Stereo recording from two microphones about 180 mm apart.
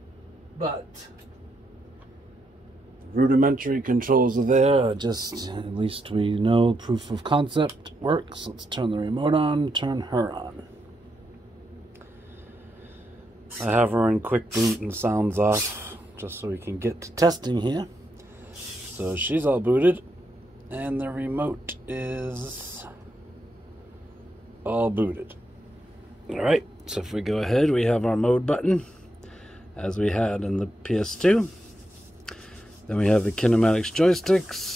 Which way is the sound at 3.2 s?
55° right (ahead or behind).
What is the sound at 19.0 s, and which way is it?
Speech, 10° right (ahead or behind).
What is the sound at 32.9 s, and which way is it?
Speech, 5° left (ahead or behind).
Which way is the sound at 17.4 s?
25° right (ahead or behind).